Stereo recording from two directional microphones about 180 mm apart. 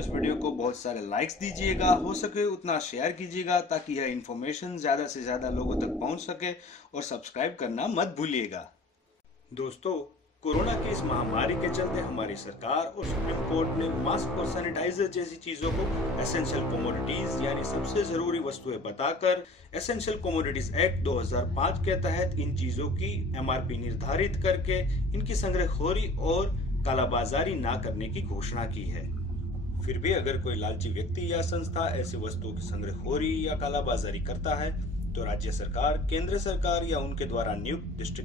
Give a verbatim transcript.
इस वीडियो को बहुत सारे लाइक्स दीजिएगा, हो सके उतना शेयर कीजिएगा ताकि यह इन्फॉर्मेशन ज़्यादा से ज़्यादा लोगों तक पहुंच सके, और सब्सक्राइब करना मत भूलिएगा। दोस्तों, कोरोना की इस महामारी के चलते हमारी सरकार और सुप्रीम कोर्ट ने मास्क और सैनिटाइजर जैसी चीजों को एसेंशियल कमोडिटीज यानी सबसे जरूरी वस्तुएं बताकर एसेंशियल कमोडिटीज एक्ट दो हज़ार पाँच के तहत इन चीजों की एमआरपी निर्धारित करके इनकी संग्रहखोरी और कालाबाजारी न करने की घोषणा की है। फिर भी अगर कोई लालची व्यक्ति या संस्था ऐसी वस्तुओं की संग्रहखोरी या कालाबाजारी करता है तो राज्य सरकार, केंद्र सरकार या उनके द्वारा नियुक्त डिस्ट्रिक्ट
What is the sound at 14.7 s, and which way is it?
Speech, 35° left (ahead or behind).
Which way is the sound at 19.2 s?
35° left (ahead or behind).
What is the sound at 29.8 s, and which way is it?
Speech, 40° left (ahead or behind).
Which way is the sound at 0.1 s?
40° left (ahead or behind).